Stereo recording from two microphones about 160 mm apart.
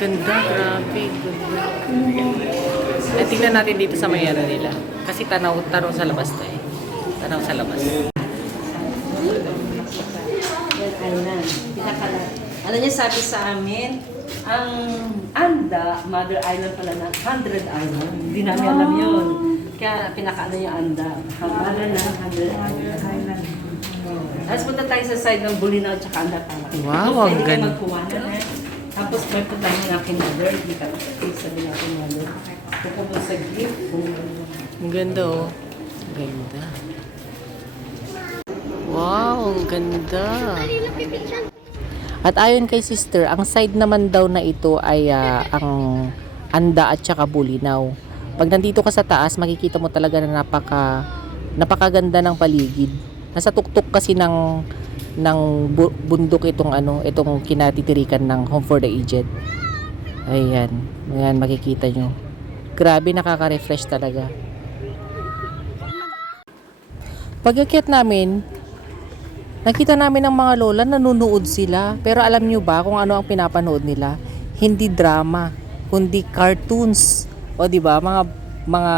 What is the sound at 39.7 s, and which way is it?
Speech, 5° left (ahead or behind).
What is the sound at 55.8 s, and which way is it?
Speech, 30° right (ahead or behind).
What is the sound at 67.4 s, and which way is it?
A man's voice, 30° right (ahead or behind).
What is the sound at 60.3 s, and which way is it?
A man's voice, 30° right (ahead or behind).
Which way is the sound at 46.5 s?
30° right (ahead or behind).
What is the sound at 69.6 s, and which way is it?
Speech, 25° right (ahead or behind).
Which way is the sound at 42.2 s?
30° right (ahead or behind).